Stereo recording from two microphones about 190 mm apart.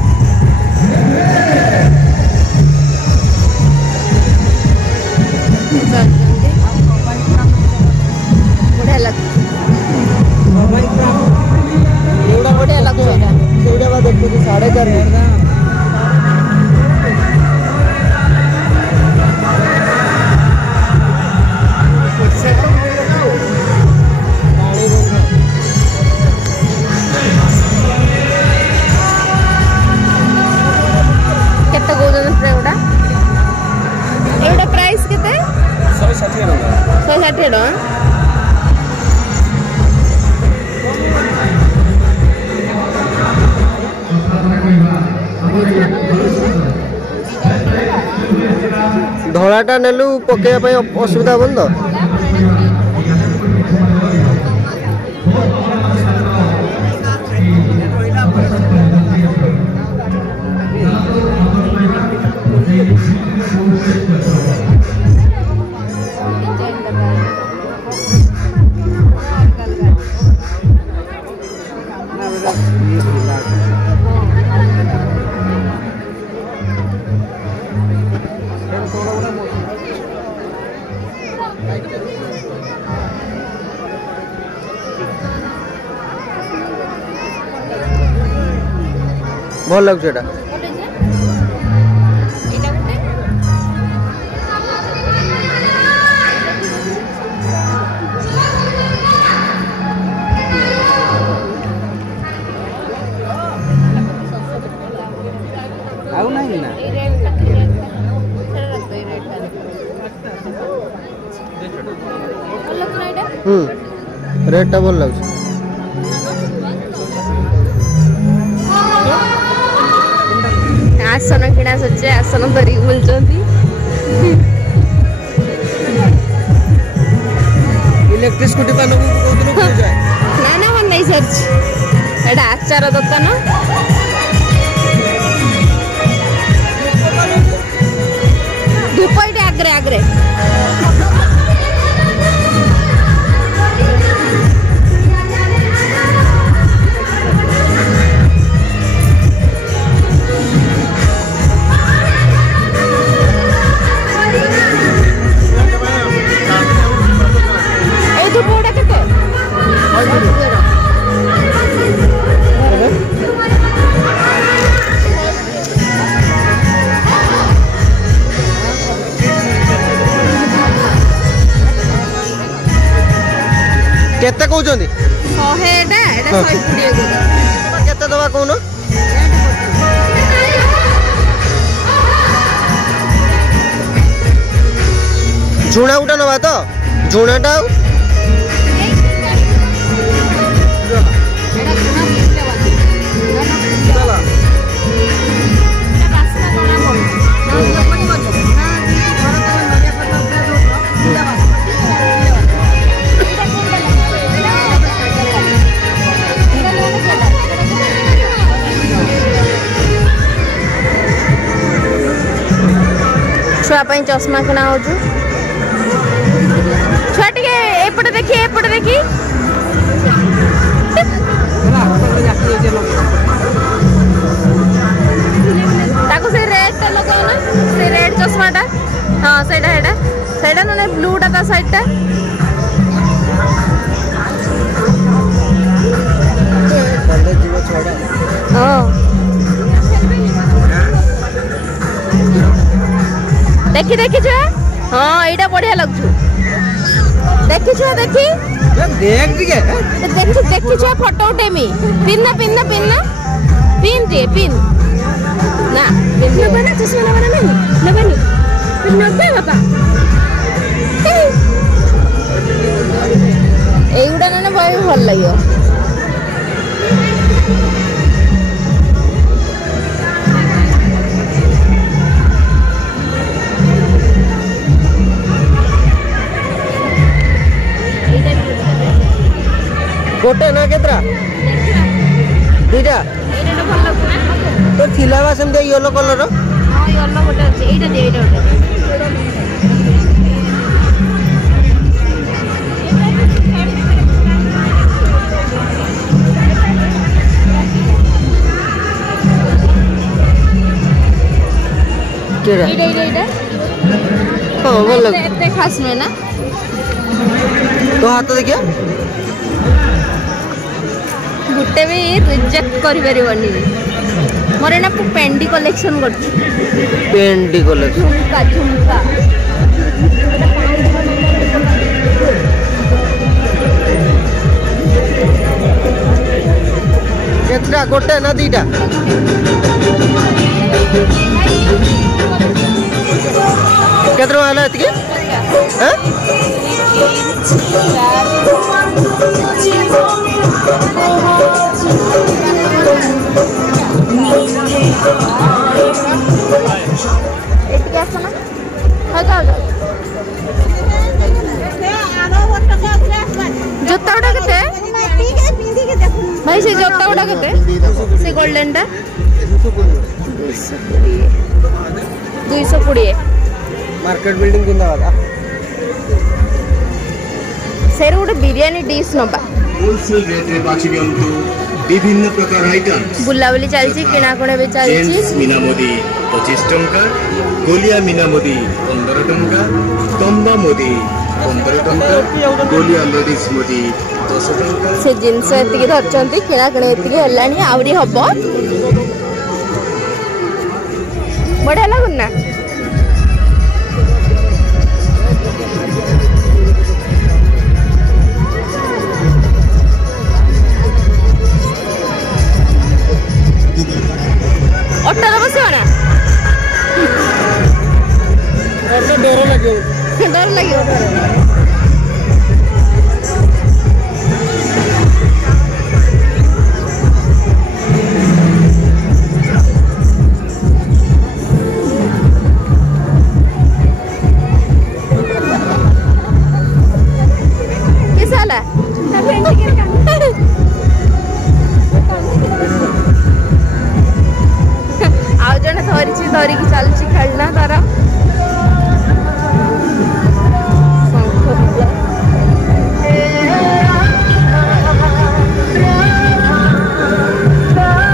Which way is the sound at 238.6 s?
10° right (ahead or behind).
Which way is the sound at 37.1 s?
40° right (ahead or behind).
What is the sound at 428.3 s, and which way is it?
Music, 15° right (ahead or behind).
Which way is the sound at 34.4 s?
35° right (ahead or behind).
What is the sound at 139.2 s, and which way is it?
Music, 25° right (ahead or behind).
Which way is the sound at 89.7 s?
10° right (ahead or behind).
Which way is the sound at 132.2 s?
20° right (ahead or behind).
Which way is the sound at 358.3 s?
40° right (ahead or behind).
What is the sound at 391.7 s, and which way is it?
Speech, 10° left (ahead or behind).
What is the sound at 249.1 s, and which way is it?
Speech, centre (ahead or behind).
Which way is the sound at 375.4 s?
45° right (ahead or behind).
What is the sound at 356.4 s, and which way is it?
Speech, 30° right (ahead or behind).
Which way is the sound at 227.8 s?
15° left (ahead or behind).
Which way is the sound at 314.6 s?
5° left (ahead or behind).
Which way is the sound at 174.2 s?
5° right (ahead or behind).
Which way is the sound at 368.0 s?
10° right (ahead or behind).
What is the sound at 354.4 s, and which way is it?
Music, 20° right (ahead or behind).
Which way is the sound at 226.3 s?
20° left (ahead or behind).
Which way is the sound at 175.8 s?
45° right (ahead or behind).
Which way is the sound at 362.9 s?
25° right (ahead or behind).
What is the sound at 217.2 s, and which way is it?
A woman's voice, centre (ahead or behind).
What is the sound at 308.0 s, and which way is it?
Speech, 10° left (ahead or behind).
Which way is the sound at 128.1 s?
60° right (ahead or behind).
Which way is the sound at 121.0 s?
10° right (ahead or behind).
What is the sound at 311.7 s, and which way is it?
A woman's voice, centre (ahead or behind).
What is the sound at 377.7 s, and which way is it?
A man's voice, 45° right (ahead or behind).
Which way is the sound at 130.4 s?
40° right (ahead or behind).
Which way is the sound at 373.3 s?
5° right (ahead or behind).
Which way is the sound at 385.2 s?
15° right (ahead or behind).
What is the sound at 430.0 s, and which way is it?
Music, 25° right (ahead or behind).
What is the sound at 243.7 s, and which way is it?
Speech, centre (ahead or behind).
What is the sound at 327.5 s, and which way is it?
Speech, 10° right (ahead or behind).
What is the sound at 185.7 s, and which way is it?
Speech, 5° right (ahead or behind).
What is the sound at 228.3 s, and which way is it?
A woman's voice, 5° right (ahead or behind).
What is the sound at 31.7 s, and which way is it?
Music, 20° right (ahead or behind).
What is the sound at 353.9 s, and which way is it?
Speech, 15° right (ahead or behind).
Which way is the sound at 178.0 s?
5° right (ahead or behind).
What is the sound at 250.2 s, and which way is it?
Speech, 25° right (ahead or behind).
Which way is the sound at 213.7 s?
10° right (ahead or behind).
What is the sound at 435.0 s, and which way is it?
Music, 10° right (ahead or behind).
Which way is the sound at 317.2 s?
Centre (ahead or behind).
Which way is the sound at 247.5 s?
15° right (ahead or behind).